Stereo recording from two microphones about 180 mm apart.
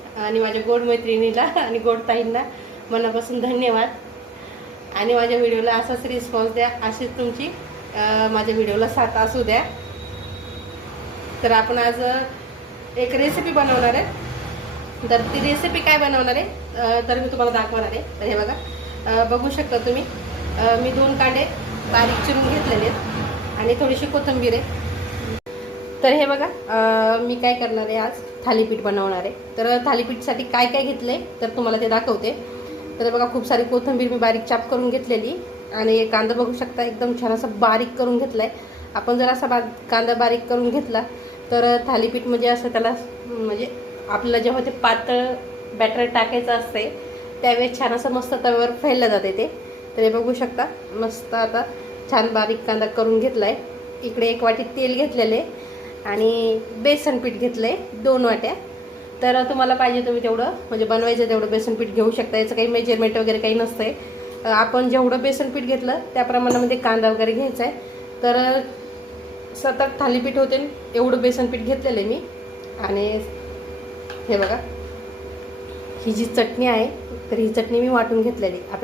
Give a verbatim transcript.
आणि माझ्या गोड मैत्रिणीला आणि गोड ताईंना मनापासून धन्यवाद. आणि माझ्या व्हिडिओला असाच रिस्पॉन्स द्या, अशीच तुमची माझ्या व्हिडिओला साथ असू द्या. तर आपण आज एक रेसिपी बनवणार आहे. तर ती रेसिपी काय बनवणार आहे तर मी तुम्हाला दाखवणार आहे. तर हे बघा, बघू शकता तुम्ही, मी दोन कांदे बारीक चिरून घेतलेले आहेत आणि थोडीशी कोथिंबीर आहे. तर हे बघा, मी काय करणार आहे, आज थालीपीठ बनवणार आहे. तर थालीपीठसाठी काय काय घेतले तर तुम्हाला ते दाखवते. तर बघा, खूप सारी कोथिंबीर मी बारीक चाप करून घेतलेली आणि कांदा बघू शकता एकदम छान असा बारीक करून घेतला आहे. आपण जर असा बा कांदा बारीक करून घेतला तर थालीपीठ म्हणजे असं त्याला म्हणजे आपल्याला जेव्हा ते पातळ बॅटर टाकायचं असते त्यावेळेस छान असं मस्त तव्यावर फैललं जाते ते. तर हे बघू शकता, मस्त आता छान बारीक कांदा करून घेतला आहे. इकडे एक वाटी तेल घेतलेले आणि बेसन पीठ घेतलं आहे दोन वाट्या. तर तुम्हाला पाहिजे तुम्ही तेवढं म्हणजे बनवायचं तेवढं बेसन पीठ घेऊ शकता. याचं काही मेजरमेंट वगैरे काही नसतं आहे. आपण जेवढं बेसन पीठ घेतलं त्या प्रमाणामध्ये कांदा वगैरे घ्यायचा आहे. तर सतत थालीपीठ होते एवढं बेसन पीठ घेतलेलं आहे मी. आणि हे बघा, ही जी चटणी आहे तर ही चटणी मी वाटून घेतलेली.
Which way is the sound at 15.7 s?
45° right (ahead or behind).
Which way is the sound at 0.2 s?
40° right (ahead or behind).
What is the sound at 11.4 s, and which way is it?
A woman's voice, 45° right (ahead or behind).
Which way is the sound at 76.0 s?
15° left (ahead or behind).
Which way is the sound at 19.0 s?
45° right (ahead or behind).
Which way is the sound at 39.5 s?
20° left (ahead or behind).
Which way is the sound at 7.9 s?
45° right (ahead or behind).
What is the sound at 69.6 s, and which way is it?
A woman's voice, 20° left (ahead or behind).